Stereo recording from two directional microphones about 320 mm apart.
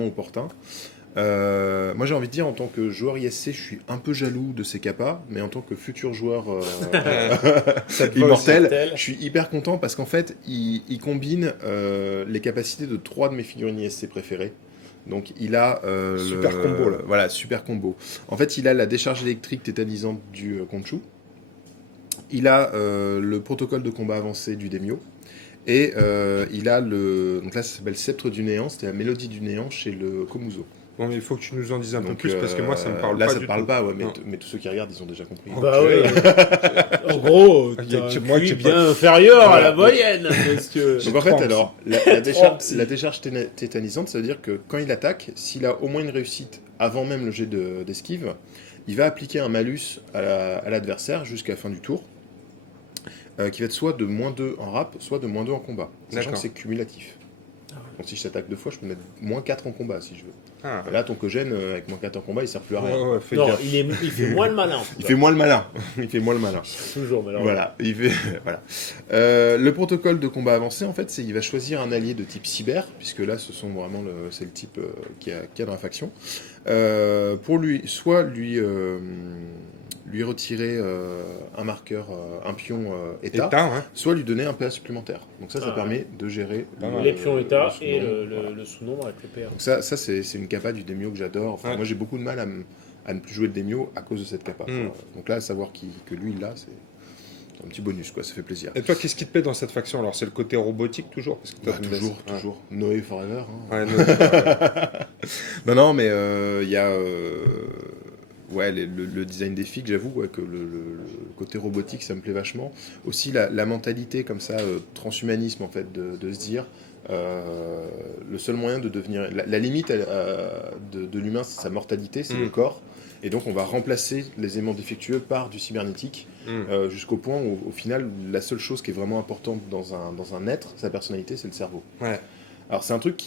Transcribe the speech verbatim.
opportun. Euh, moi j'ai envie de dire en tant que joueur I S C je suis un peu jaloux de ces capas, mais en tant que futur joueur euh, immortel, je suis hyper content parce qu'en fait il, il combine euh, les capacités de trois de mes figurines I S C préférées. Donc il a euh, super le, combo là. Voilà, super combo. En fait il a la décharge électrique tétanisante du euh, Khonshu, il a euh, le protocole de combat avancé du Daimyo. Et euh, il a le... Donc là, ça s'appelle Sceptre du Néant, c'était la mélodie du néant chez le Komuzo. Bon, mais il faut que tu nous en dises un donc, peu plus, euh, parce que moi, ça me parle là, pas. Là, ça me parle tout. pas, ouais, mais, t- mais tous ceux qui regardent, ils ont déjà compris. Bah oui. En gros, t'as un moi, Q bien pas... inférieur voilà. à la moyenne. Parce que... Donc en fait, alors, la, la, décharge, la décharge tétanisante, ça veut dire que quand il attaque, s'il a au moins une réussite avant même le jet de, d'esquive, il va appliquer un malus à, la, à l'adversaire jusqu'à la fin du tour. Euh, qui va être soit de moins deux en rap, soit de moins deux en combat. Sachant D'accord. que c'est cumulatif. Ah ouais. Donc si je t'attaque deux fois, je peux mettre moins quatre en combat si je veux. Ah, ouais. Là, ton Kogène, euh, avec moins quatre en combat, il sert plus à rien. Ouais, ouais, fait non, il, est, il fait moins le malin. il fait moins le malin. il fait moins le malin. Toujours malin. Voilà. Il fait, voilà. Euh, le protocole de combat avancé, en fait, c'est qu'il va choisir un allié de type cyber, puisque là, ce sont vraiment le, c'est le type euh, qui, a, qui a dans la faction. Euh, pour lui, soit lui... Euh, lui retirer euh, un marqueur, euh, un pion euh, état, état ouais. soit lui donner un P A supplémentaire. Donc ça, ça ah, permet ouais. de gérer le, les pions état le et le, le, voilà. le sous-nombre avec le P A. Donc ça, ça c'est, c'est une capa du Daimyo que j'adore. Enfin, ouais. Moi, j'ai beaucoup de mal à, m- à ne plus jouer le Daimyo à cause de cette capa. Mm. Enfin, donc là, savoir qui, que lui, il l'a, c'est un petit bonus, quoi. Ça fait plaisir. Et toi, qu'est-ce qui te plaît dans cette faction ? Alors, c'est le côté robotique, toujours parce que bah, toujours, laisses... toujours. Ouais. Noé forever. Hein. Ouais, Noé forever. non, non, mais il euh, y a... Euh... Ouais, le, le design des figues, j'avoue ouais, que le, le, le côté robotique, ça me plaît vachement. Aussi, la, la mentalité comme ça, euh, transhumanisme, en fait, de, de se dire, euh, le seul moyen de devenir... La, la limite euh, de, de l'humain, c'est sa mortalité, c'est mmh. le corps. Et donc, on va remplacer les aimants défectueux par du cybernétique, mmh. euh, jusqu'au point où, au final, la seule chose qui est vraiment importante dans un, dans un être, sa personnalité, c'est le cerveau. Ouais. Alors, c'est un truc qui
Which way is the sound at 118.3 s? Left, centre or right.
Right.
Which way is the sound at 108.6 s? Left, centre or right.
Right.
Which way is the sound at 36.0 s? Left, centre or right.
Right.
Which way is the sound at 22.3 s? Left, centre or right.
Right.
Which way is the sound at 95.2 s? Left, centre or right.
Right.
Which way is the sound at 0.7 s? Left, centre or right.
Right.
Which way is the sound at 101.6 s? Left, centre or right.
Right.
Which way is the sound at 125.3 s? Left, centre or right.
Right.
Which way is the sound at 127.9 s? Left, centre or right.
Right.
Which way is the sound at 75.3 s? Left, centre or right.
Right.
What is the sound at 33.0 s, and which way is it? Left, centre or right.
A man's voice, right.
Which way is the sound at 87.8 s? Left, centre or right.
Centre.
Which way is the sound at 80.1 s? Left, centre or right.
Right.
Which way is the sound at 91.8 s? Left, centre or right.
Right.